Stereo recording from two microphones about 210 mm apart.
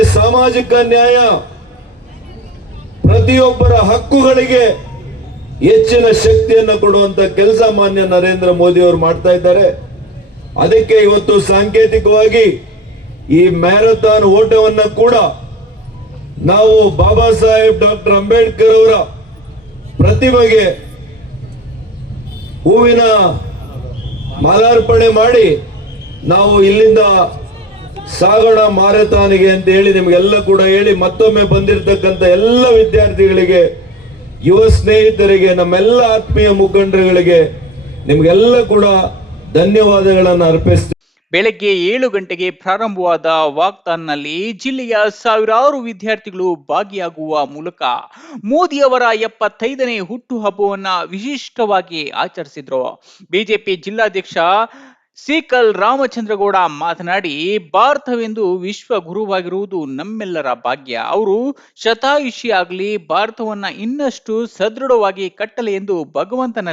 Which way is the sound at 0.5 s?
55° right (ahead or behind).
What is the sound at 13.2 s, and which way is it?
Speech, 55° right (ahead or behind).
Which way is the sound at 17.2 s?
55° right (ahead or behind).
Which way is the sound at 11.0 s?
55° right (ahead or behind).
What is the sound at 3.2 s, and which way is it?
Speech, 55° right (ahead or behind).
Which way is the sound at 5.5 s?
55° right (ahead or behind).